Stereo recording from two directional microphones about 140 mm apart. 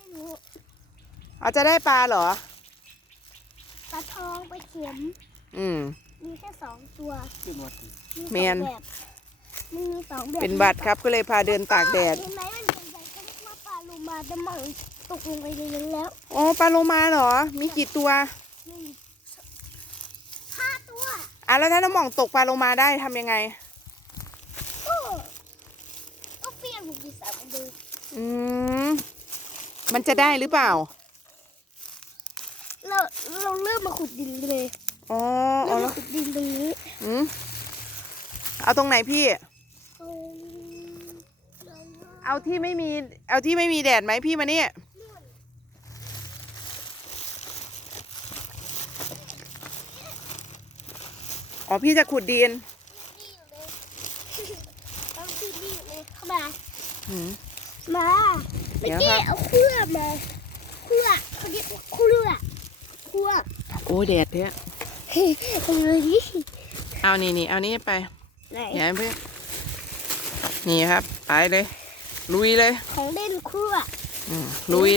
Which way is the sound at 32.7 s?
15° left (ahead or behind).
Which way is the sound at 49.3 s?
70° left (ahead or behind).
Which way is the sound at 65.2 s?
35° left (ahead or behind).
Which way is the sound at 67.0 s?
40° left (ahead or behind).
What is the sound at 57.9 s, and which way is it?
Speech, 25° left (ahead or behind).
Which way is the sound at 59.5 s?
85° left.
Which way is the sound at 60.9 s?
90° left.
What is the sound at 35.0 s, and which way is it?
Speech, 15° left (ahead or behind).